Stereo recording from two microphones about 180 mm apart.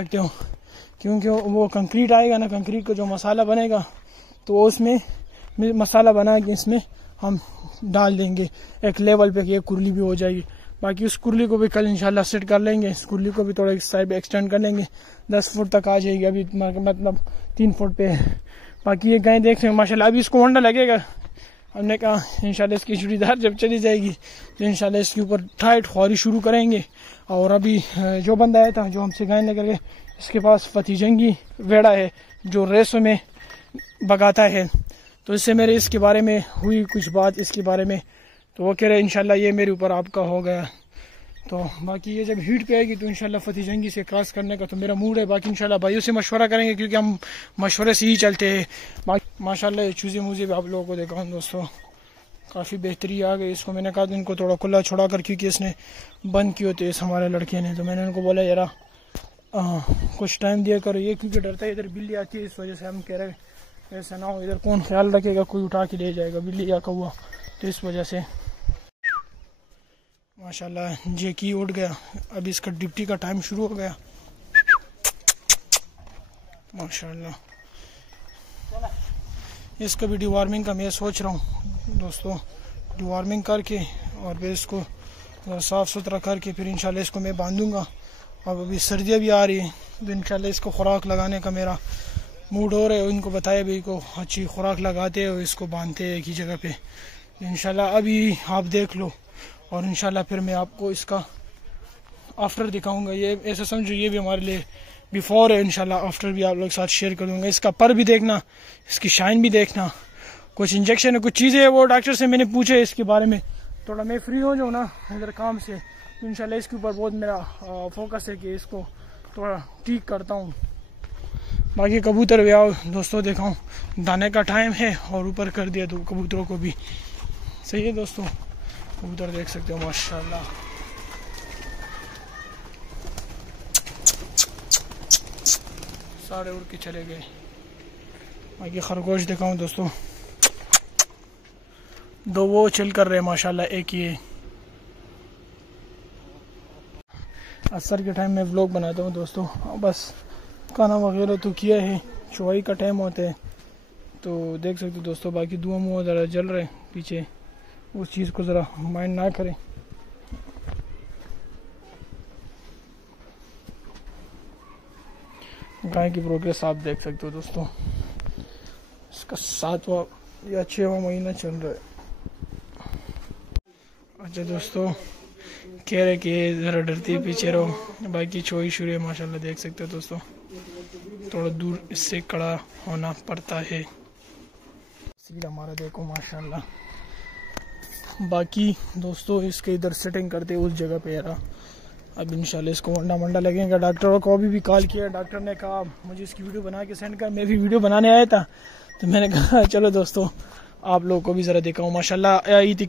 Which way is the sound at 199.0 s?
30° left (ahead or behind).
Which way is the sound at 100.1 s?
10° left (ahead or behind).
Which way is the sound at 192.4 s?
35° left (ahead or behind).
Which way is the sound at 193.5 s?
10° left (ahead or behind).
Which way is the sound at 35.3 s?
Centre (ahead or behind).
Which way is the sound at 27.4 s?
35° left (ahead or behind).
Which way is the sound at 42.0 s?
40° left (ahead or behind).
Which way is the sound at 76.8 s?
Centre (ahead or behind).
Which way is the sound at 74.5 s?
Centre (ahead or behind).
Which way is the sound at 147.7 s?
15° left (ahead or behind).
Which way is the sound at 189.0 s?
30° left (ahead or behind).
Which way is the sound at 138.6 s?
15° right (ahead or behind).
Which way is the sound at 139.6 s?
10° right (ahead or behind).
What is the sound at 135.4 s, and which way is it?
Speech, centre (ahead or behind).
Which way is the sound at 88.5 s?
Centre (ahead or behind).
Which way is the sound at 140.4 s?
30° right (ahead or behind).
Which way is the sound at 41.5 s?
20° left (ahead or behind).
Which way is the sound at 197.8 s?
5° left (ahead or behind).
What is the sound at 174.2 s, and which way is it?
Speech, 5° right (ahead or behind).